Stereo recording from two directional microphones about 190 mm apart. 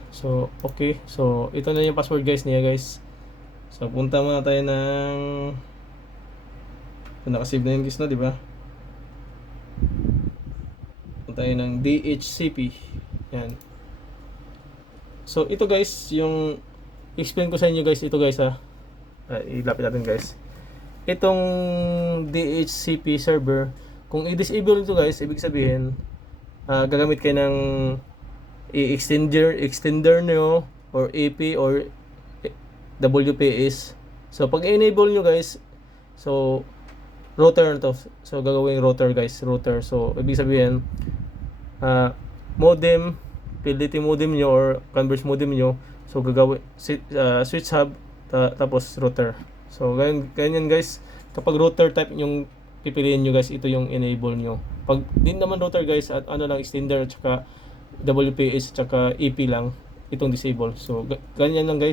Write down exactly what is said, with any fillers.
So, okay. So, ito na yung password guys niya guys. So, punta muna tayo ng... So, nakasave na yung guys na, di ba? Punta tayo ng D H C P. Yan. So, ito guys, yung... explain ko sa inyo guys, ito guys ha. Uh, ilapit natin guys. Itong D H C P server, kung i-disable ito guys, ibig sabihin, uh, gagamit kayo ng i-extender, extender nyo, or A P, or W P S. So, pag enable nyo guys, so, router na to. So, gagawin router guys, router. So, ibig sabihin, uh, modem, P L D T modem nyo, or Converge modem nyo. So, gagawin, uh, switch hub, ta tapos router. So, ganyan, ganyan guys. Kapag router type yung pipiliin nyo guys, ito yung enable nyo. Pag din naman router guys, at ano lang, extender, at saka W P S, at saka A P lang, itong disable. So, ganyan lang guys.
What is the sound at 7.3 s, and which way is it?
Speech, 30° left (ahead or behind).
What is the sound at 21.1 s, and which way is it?
Speech, 10° left (ahead or behind).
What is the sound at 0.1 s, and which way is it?
Speech, 25° left (ahead or behind).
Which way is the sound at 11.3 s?
30° left (ahead or behind).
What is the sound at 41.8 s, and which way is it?
Speech, 15° left (ahead or behind).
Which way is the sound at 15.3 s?
30° left (ahead or behind).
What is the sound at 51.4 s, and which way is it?
A man's voice, 25° left (ahead or behind).